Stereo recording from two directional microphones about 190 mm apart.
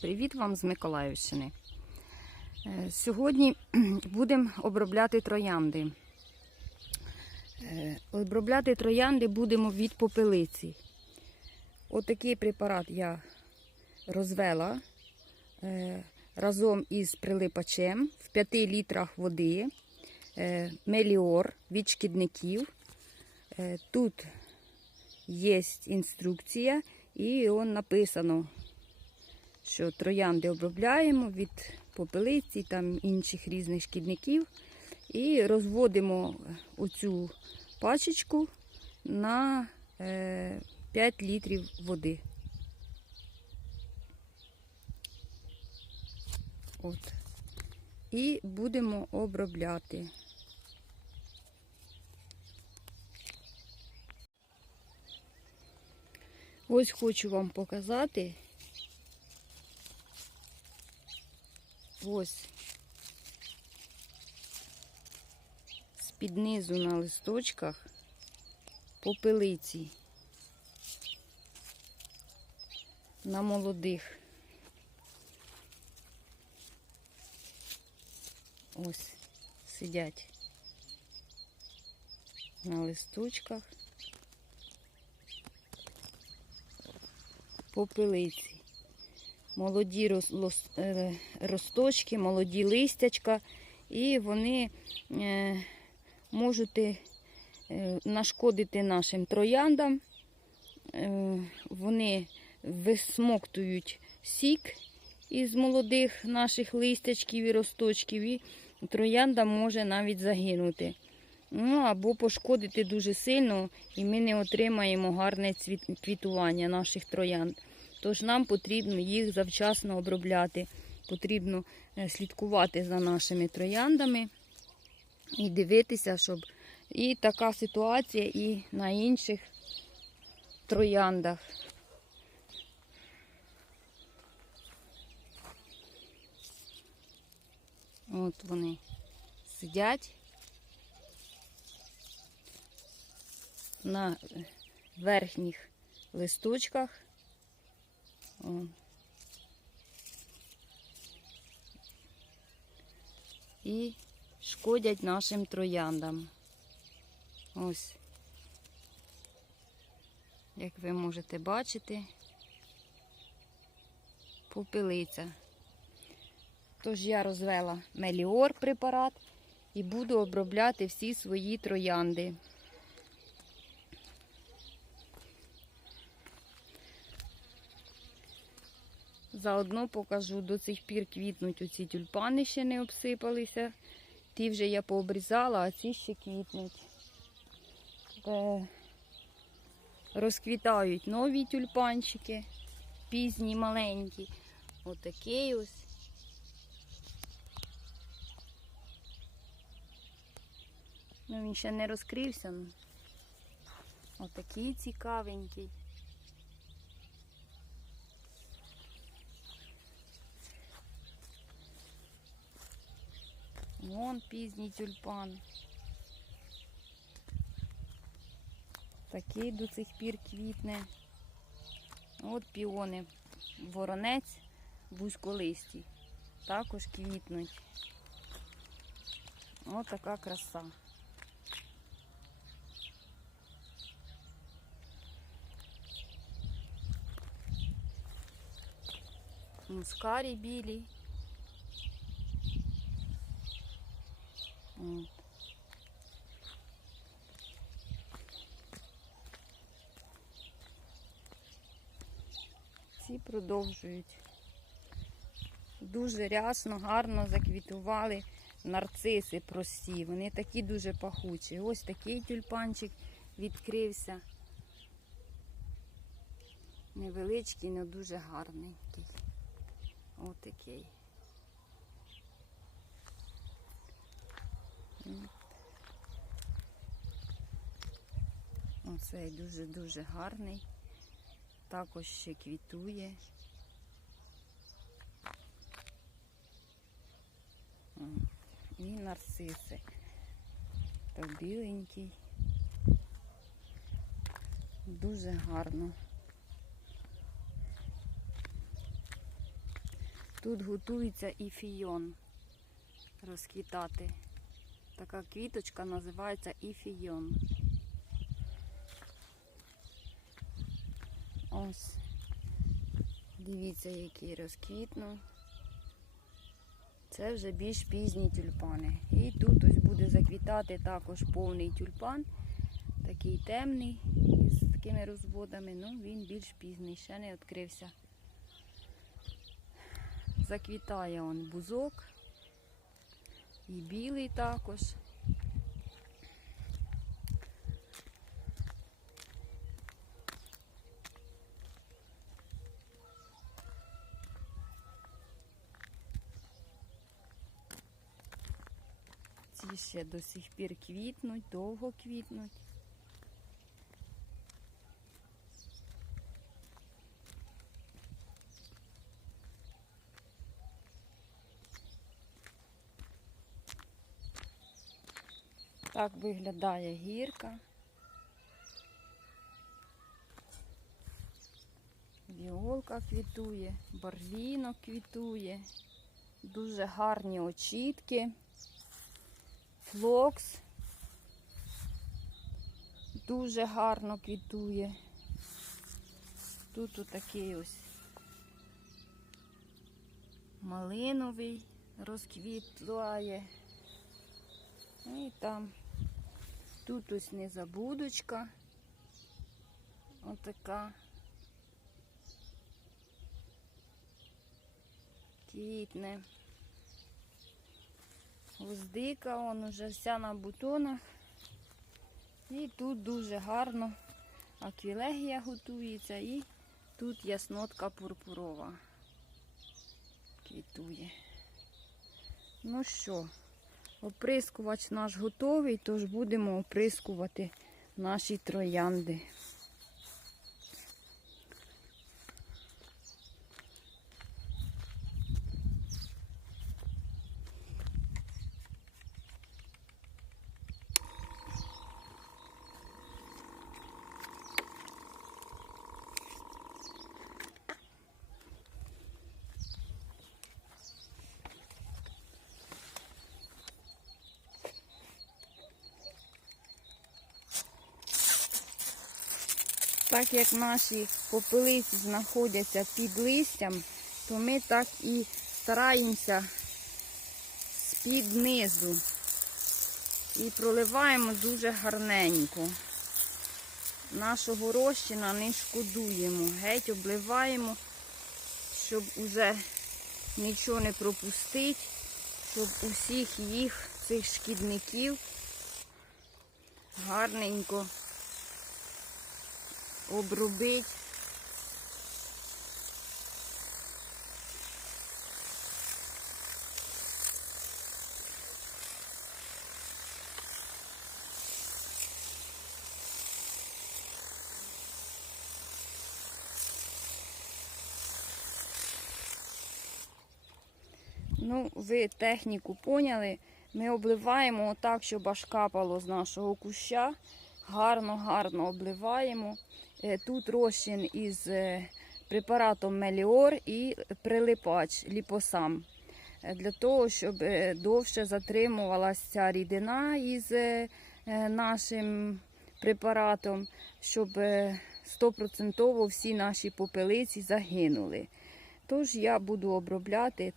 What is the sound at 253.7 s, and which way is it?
Speech, 10° right (ahead or behind).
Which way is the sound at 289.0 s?
10° right (ahead or behind).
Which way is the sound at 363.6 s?
Centre (ahead or behind).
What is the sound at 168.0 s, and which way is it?
Speech, 10° left (ahead or behind).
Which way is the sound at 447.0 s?
15° right (ahead or behind).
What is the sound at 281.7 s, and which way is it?
Speech, 15° right (ahead or behind).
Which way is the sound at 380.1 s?
10° right (ahead or behind).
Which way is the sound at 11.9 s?
10° right (ahead or behind).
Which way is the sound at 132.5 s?
60° left (ahead or behind).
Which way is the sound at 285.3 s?
5° left (ahead or behind).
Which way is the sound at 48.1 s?
15° right (ahead or behind).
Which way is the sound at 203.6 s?
Centre (ahead or behind).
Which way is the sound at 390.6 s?
5° right (ahead or behind).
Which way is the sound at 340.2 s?
5° left (ahead or behind).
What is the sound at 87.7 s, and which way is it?
Speech, 5° left (ahead or behind).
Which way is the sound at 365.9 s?
Centre (ahead or behind).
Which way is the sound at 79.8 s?
Centre (ahead or behind).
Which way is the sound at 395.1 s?
5° right (ahead or behind).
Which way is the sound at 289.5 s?
Centre (ahead or behind).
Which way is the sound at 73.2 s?
Centre (ahead or behind).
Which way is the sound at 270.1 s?
15° right (ahead or behind).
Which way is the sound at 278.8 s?
5° right (ahead or behind).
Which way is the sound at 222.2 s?
Centre (ahead or behind).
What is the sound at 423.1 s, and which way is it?
Speech, 5° right (ahead or behind).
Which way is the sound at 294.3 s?
10° left (ahead or behind).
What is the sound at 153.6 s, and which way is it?
Speech, centre (ahead or behind).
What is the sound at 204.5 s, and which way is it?
Speech, 15° right (ahead or behind).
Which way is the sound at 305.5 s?
5° right (ahead or behind).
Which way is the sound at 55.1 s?
60° left (ahead or behind).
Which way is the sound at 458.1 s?
15° right (ahead or behind).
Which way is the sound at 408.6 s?
Centre (ahead or behind).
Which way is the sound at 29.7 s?
10° right (ahead or behind).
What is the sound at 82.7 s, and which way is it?
Speech, 10° left (ahead or behind).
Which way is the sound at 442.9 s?
10° right (ahead or behind).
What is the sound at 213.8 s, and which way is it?
Speech, centre (ahead or behind).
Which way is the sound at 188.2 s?
20° right (ahead or behind).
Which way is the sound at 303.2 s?
10° right (ahead or behind).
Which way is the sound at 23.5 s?
15° right (ahead or behind).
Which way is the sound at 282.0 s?
10° right (ahead or behind).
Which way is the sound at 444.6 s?
15° right (ahead or behind).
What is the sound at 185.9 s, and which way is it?
Speech, 10° right (ahead or behind).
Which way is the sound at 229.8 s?
10° right (ahead or behind).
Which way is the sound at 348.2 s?
10° right (ahead or behind).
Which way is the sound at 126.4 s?
5° left (ahead or behind).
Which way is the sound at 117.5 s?
5° left (ahead or behind).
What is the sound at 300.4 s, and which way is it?
Speech, 15° right (ahead or behind).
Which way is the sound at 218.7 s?
10° right (ahead or behind).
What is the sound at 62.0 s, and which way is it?
Speech, centre (ahead or behind).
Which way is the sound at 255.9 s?
10° right (ahead or behind).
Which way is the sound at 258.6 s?
10° right (ahead or behind).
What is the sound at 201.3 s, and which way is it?
Speech, 10° right (ahead or behind).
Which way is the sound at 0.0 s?
10° right (ahead or behind).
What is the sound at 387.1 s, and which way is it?
Speech, 5° right (ahead or behind).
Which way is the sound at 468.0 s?
15° right (ahead or behind).